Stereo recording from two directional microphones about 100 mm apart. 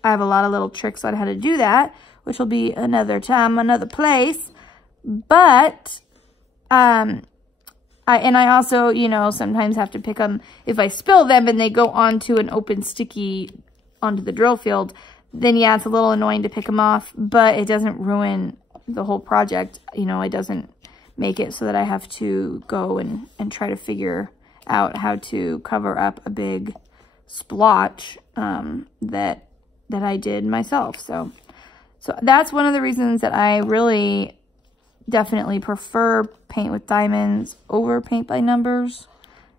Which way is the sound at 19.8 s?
45° left (ahead or behind).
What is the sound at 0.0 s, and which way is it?
A woman's voice, 40° left (ahead or behind).